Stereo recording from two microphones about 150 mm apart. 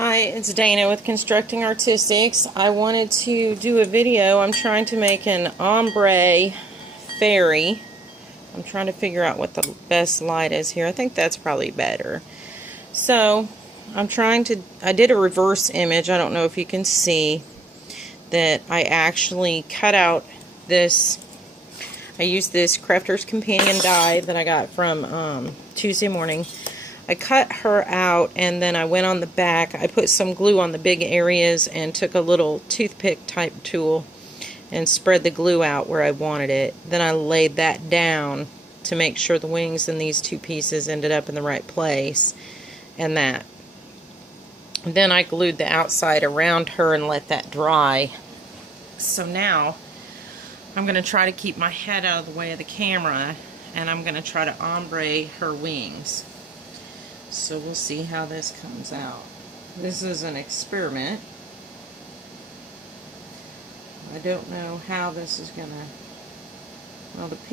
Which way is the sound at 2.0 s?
30° right (ahead or behind).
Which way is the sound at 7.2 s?
Centre (ahead or behind).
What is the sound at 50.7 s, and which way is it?
Speech, 60° right (ahead or behind).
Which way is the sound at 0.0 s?
20° left (ahead or behind).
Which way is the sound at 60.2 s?
70° right (ahead or behind).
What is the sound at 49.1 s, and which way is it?
Speech, 90° right.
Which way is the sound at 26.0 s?
20° left (ahead or behind).